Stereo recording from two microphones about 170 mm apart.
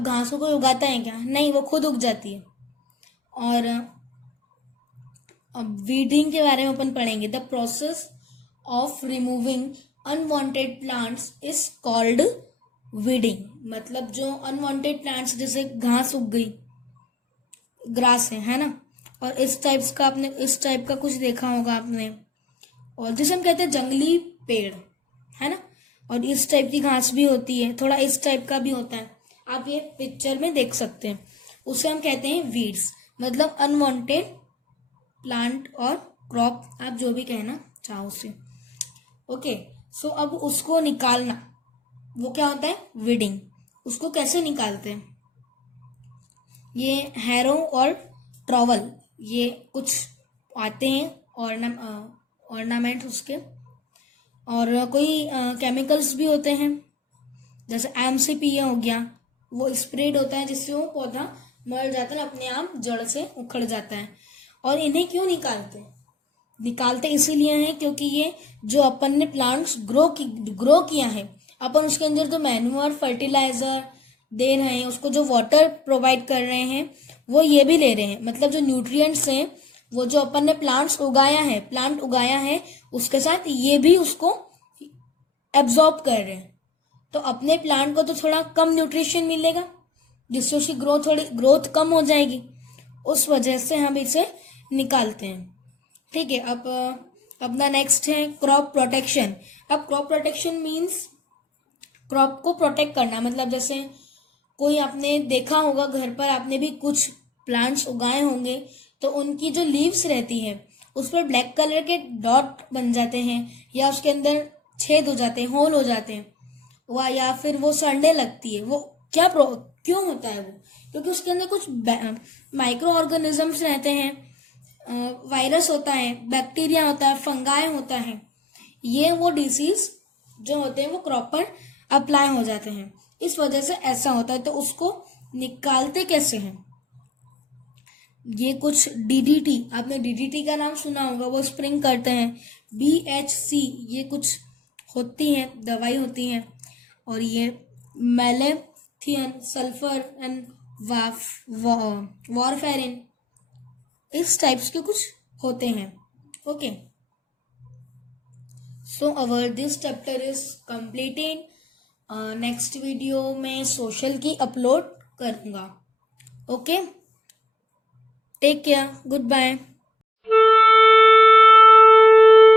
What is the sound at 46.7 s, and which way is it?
A woman's voice, 45° left (ahead or behind).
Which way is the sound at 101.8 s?
50° left (ahead or behind).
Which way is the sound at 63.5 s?
45° left (ahead or behind).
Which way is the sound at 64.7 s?
45° left (ahead or behind).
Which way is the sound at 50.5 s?
45° left (ahead or behind).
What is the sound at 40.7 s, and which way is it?
A woman's voice, 45° left (ahead or behind).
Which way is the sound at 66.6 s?
35° left (ahead or behind).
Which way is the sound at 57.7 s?
50° left (ahead or behind).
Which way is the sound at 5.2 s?
40° left (ahead or behind).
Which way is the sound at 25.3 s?
45° left (ahead or behind).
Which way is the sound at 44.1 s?
50° left (ahead or behind).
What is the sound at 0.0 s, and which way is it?
A woman's voice, 35° left (ahead or behind).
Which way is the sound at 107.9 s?
40° left (ahead or behind).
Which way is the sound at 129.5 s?
40° left (ahead or behind).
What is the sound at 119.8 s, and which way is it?
A woman's voice, 50° left (ahead or behind).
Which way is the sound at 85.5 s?
35° left (ahead or behind).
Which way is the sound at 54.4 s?
40° left (ahead or behind).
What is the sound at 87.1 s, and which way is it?
A woman's voice, 35° left (ahead or behind).